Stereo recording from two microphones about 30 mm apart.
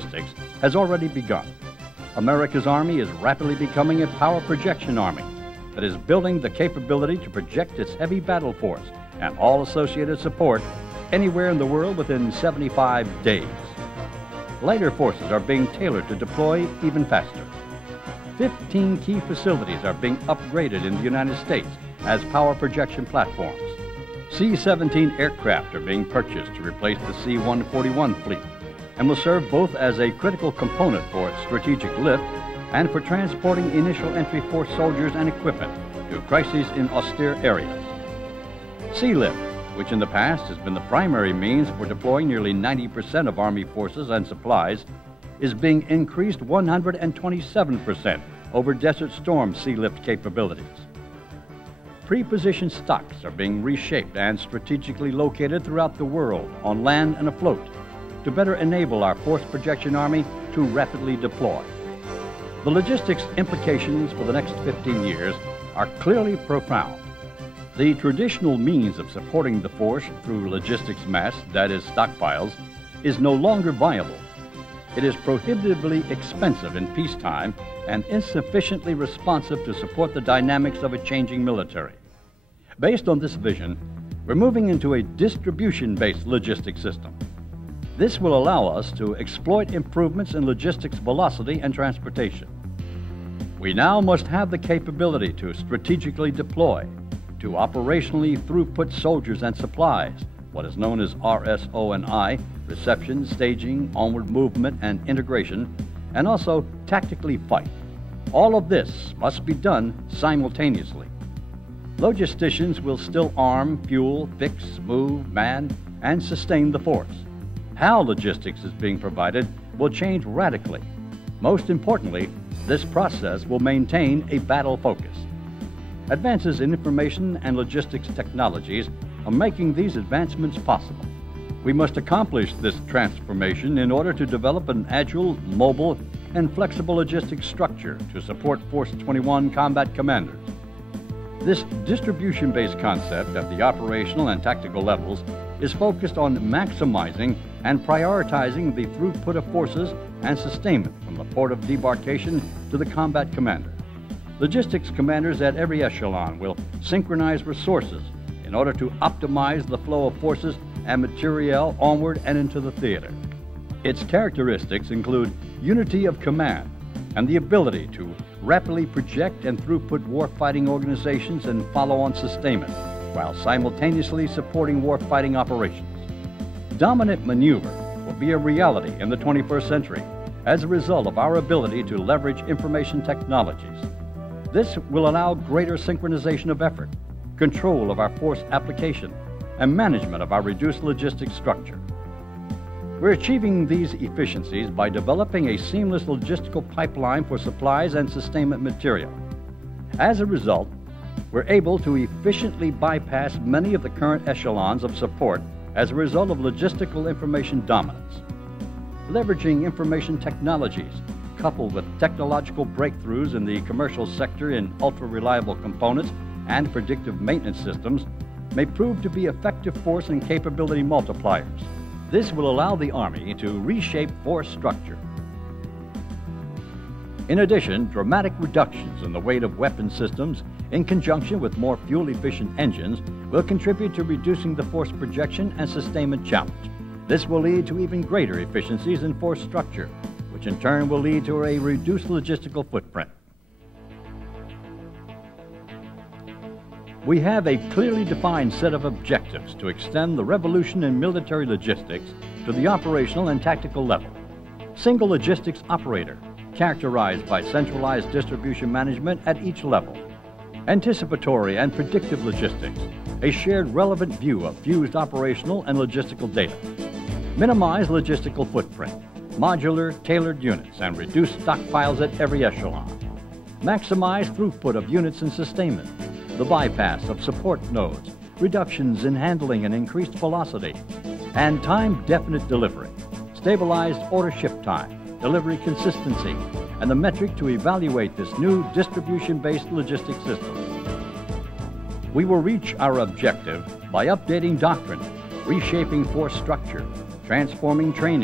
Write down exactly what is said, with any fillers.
statistics has already begun. America's Army is rapidly becoming a power projection army that is building the capability to project its heavy battle force and all associated support anywhere in the world within seventy-five days. Lighter forces are being tailored to deploy even faster. fifteen key facilities are being upgraded in the United States as power projection platforms. C seventeen aircraft are being purchased to replace the C one forty-one fleet and will serve both as a critical component for strategic lift and for transporting initial entry force soldiers and equipment to crises in austere areas. Sea-Lift, which in the past has been the primary means for deploying nearly ninety percent of Army forces and supplies, is being increased one hundred twenty-seven percent over Desert Storm Sea-Lift capabilities. Pre-positioned stocks are being reshaped and strategically located throughout the world, on land and afloat, to better enable our Force Projection Army to rapidly deploy. The logistics implications for the next fifteen years are clearly profound. The traditional means of supporting the force through logistics mass, that is stockpiles, is no longer viable. It is prohibitively expensive in peacetime and insufficiently responsive to support the dynamics of a changing military. Based on this vision, we're moving into a distribution-based logistics system. This will allow us to exploit improvements in logistics velocity and transportation. We now must have the capability to strategically deploy, to operationally throughput soldiers and supplies, what is known as R S O and I, reception, staging, onward movement, and integration, and also tactically fight. All of this must be done simultaneously. Logisticians will still arm, fuel, fix, move, man, and sustain the force. How logistics is being provided will change radically. Most importantly, this process will maintain a battle focus. Advances in information and logistics technologies are making these advancements possible. We must accomplish this transformation in order to develop an agile, mobile, and flexible logistics structure to support Force twenty-one combat commanders. This distribution-based concept at the operational and tactical levels is focused on maximizing and prioritizing the throughput of forces and sustainment from the port of debarkation to the combat commander. Logistics commanders at every echelon will synchronize resources in order to optimize the flow of forces and materiel onward and into the theater. Its characteristics include unity of command and the ability to rapidly project and throughput warfighting organizations and follow-on sustainment while simultaneously supporting warfighting operations. Dominant maneuver will be a reality in the twenty-first century as a result of our ability to leverage information technologies. This will allow greater synchronization of effort, control of our force application, and management of our reduced logistics structure. We're achieving these efficiencies by developing a seamless logistical pipeline for supplies and sustainment material. As a result, we're able to efficiently bypass many of the current echelons of support as a result of logistical information dominance. Leveraging information technologies, coupled with technological breakthroughs in the commercial sector in ultra-reliable components and predictive maintenance systems, may prove to be effective force and capability multipliers. This will allow the Army to reshape force structure. In addition, dramatic reductions in the weight of weapon systems in conjunction with more fuel-efficient engines will contribute to reducing the force projection and sustainment challenge. This will lead to even greater efficiencies in force structure, which in turn will lead to a reduced logistical footprint. We have a clearly defined set of objectives to extend the revolution in military logistics to the operational and tactical level. Single logistics operator, characterized by centralized distribution management at each level. Anticipatory and predictive logistics, a shared relevant view of fused operational and logistical data. Minimize logistical footprint, modular, tailored units, and reduce stockpiles at every echelon. Maximize throughput of units and sustainment, the bypass of support nodes, reductions in handling and increased velocity, and time-definite delivery, stabilized order ship time, delivery consistency, and the metric to evaluate this new distribution-based logistics system. We will reach our objective by updating doctrine, reshaping force structure, transforming training,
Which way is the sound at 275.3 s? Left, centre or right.
Right.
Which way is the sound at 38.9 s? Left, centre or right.
Right.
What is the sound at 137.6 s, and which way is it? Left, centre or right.
Speech, right.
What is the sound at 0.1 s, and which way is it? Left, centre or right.
Speech, right.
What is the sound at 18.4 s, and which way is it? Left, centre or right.
Speech, right.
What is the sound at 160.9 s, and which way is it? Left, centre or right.
Speech, right.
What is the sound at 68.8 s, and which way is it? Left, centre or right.
Speech, right.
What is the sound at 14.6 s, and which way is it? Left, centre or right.
Speech, right.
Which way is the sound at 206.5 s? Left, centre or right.
Right.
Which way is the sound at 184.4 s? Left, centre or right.
Right.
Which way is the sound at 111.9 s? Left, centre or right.
Right.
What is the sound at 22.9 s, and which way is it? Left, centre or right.
Speech, right.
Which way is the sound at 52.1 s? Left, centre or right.
Right.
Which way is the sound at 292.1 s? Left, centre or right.
Right.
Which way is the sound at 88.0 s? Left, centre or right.
Right.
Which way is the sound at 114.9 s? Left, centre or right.
Right.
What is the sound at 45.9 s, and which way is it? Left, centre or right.
Speech, right.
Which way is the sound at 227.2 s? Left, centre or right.
Right.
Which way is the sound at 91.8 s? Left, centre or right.
Right.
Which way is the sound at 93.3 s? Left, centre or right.
Right.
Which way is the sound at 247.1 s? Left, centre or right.
Right.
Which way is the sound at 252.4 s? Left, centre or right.
Right.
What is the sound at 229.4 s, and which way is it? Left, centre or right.
Speech, right.